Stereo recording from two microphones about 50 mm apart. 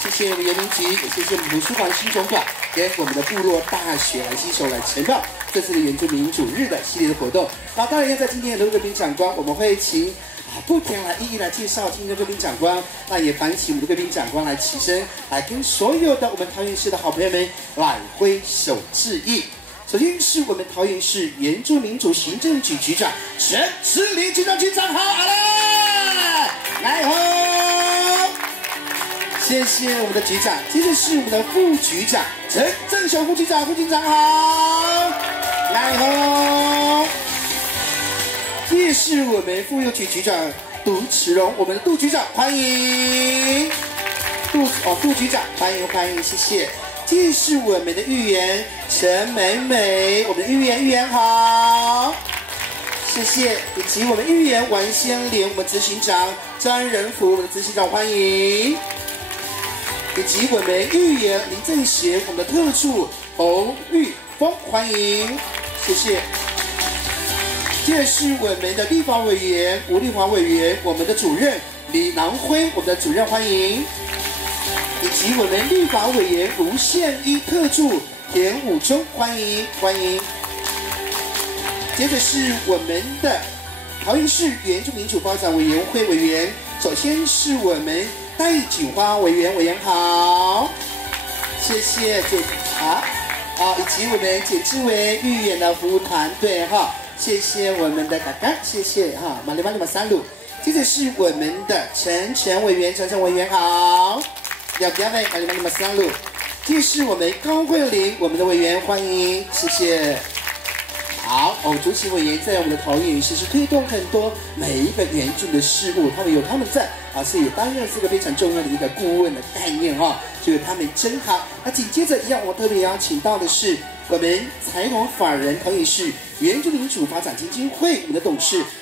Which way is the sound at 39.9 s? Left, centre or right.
Left.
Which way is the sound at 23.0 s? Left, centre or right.
Left.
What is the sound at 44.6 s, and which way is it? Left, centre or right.
Speech, left.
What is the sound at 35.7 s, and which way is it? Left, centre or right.
Music, left.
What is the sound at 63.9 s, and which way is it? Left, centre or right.
Speech, left.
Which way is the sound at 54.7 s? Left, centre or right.
Left.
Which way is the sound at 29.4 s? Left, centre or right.
Left.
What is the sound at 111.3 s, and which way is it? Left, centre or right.
A woman's voice, left.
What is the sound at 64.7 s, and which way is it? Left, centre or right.
Speech, left.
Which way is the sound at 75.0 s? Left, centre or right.
Left.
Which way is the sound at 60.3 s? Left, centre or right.
Left.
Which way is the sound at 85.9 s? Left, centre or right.
Left.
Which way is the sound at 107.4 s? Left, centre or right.
Left.